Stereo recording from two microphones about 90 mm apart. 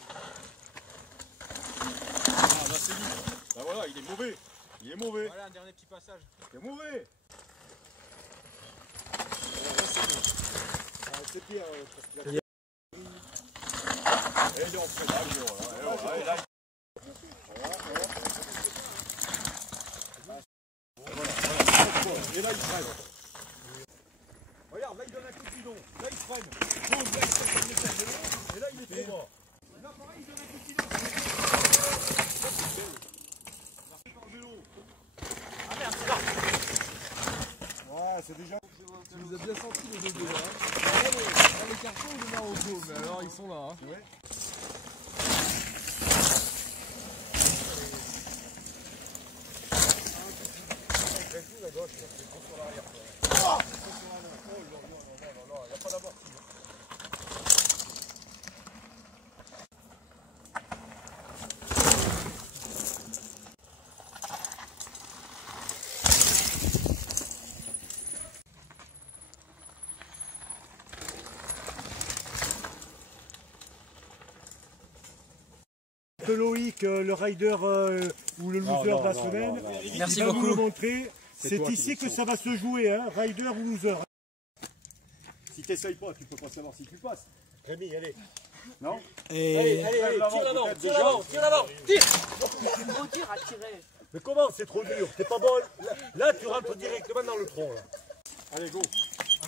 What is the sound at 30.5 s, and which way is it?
Coin, 5° right (ahead or behind).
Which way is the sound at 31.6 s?
5° right (ahead or behind).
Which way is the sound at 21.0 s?
Centre (ahead or behind).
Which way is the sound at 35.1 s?
5° right (ahead or behind).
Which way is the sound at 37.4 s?
25° left (ahead or behind).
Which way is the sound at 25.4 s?
20° right (ahead or behind).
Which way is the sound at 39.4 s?
20° right (ahead or behind).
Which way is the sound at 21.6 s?
15° right (ahead or behind).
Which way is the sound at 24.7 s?
5° right (ahead or behind).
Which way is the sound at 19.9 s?
15° right (ahead or behind).